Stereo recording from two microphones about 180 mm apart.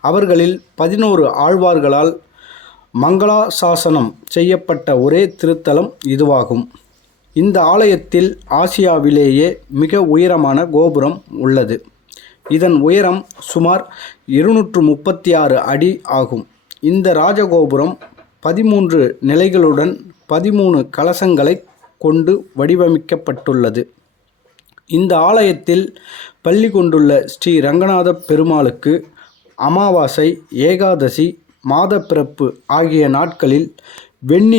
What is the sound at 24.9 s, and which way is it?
Speech, 40° left (ahead or behind).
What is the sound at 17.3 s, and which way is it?
Speech, 40° left (ahead or behind).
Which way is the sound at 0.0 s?
40° left (ahead or behind).